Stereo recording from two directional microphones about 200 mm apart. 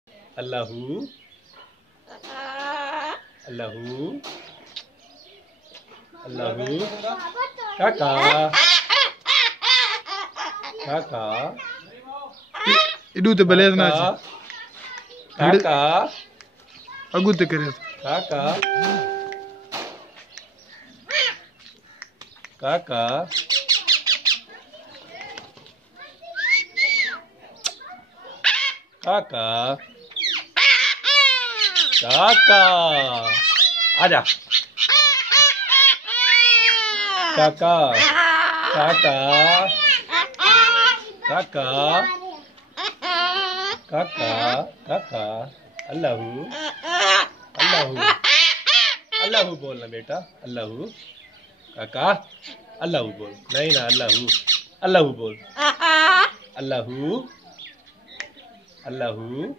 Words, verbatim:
अल्लाहू अल्लाहू अल्लाहू काका काका इडू ते बलेज ना काका अगू ते करे काका काका काका काका आजा काका काका काका काका काका अल्लाहू अल्लाहू अल्लाहू बोलना बेटा अल्लाहू काका अल्लाहू बोल नहीं ना अल्लाहू अल्लाहू बोल अल्लाहू अल्लाहू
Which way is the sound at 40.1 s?
Centre (ahead or behind).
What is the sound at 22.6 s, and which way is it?
Speech, 5° right (ahead or behind).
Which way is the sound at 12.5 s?
Centre (ahead or behind).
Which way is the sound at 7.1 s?
25° right (ahead or behind).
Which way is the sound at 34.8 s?
20° left (ahead or behind).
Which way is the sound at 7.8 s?
5° right (ahead or behind).